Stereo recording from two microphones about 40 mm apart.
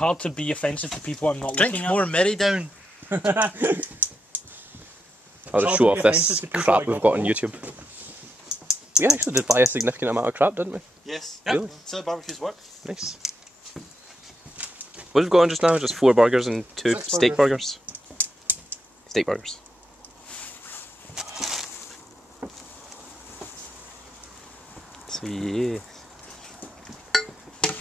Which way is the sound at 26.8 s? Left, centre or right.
Centre.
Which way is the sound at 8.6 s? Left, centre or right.
Centre.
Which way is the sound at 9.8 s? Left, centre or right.
Right.